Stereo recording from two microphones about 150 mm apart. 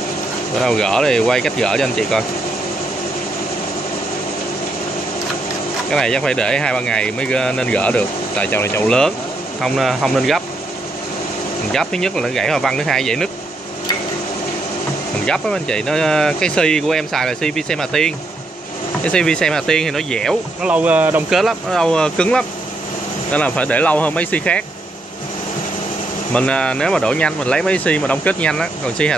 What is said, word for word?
Bữa nào gỡ thì quay cách gỡ cho anh chị coi. Cái này chắc phải để hai ba ngày mới nên gỡ được, tại chậu này chậu lớn, không không nên gấp. Mình gấp thứ nhất là nó gãy hoa văn, thứ hai dễ nứt. Mình gấp á anh chị, nó cái xi của em xài là xi vi xê Hà Tiên. Cái xi vi xê Hà Tiên thì nó dẻo, nó lâu đông kết lắm, nó lâu cứng lắm, nên là phải để lâu hơn mấy xi khác. Mình nếu mà đổ nhanh mình lấy mấy xi mà đông kết nhanh á, còn xi Hà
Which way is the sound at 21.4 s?
Centre (ahead or behind).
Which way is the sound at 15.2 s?
5° left (ahead or behind).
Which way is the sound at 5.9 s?
5° left (ahead or behind).